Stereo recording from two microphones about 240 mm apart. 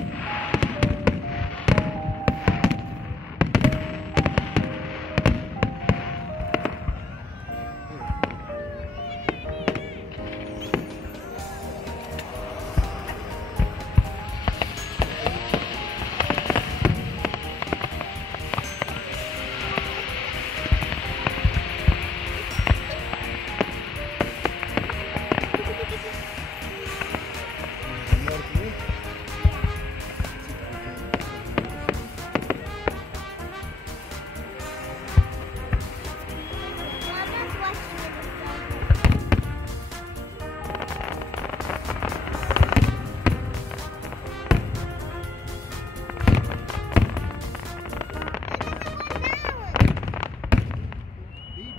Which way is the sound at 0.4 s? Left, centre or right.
Centre.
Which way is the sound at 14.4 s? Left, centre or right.
Centre.